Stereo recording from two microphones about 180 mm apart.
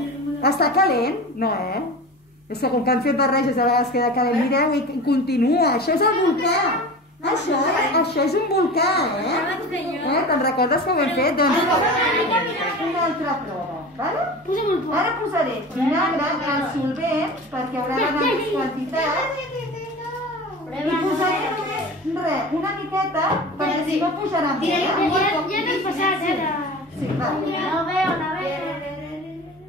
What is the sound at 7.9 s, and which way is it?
A woman's voice, 65° left (ahead or behind).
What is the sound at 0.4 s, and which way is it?
A woman's voice, 65° left (ahead or behind).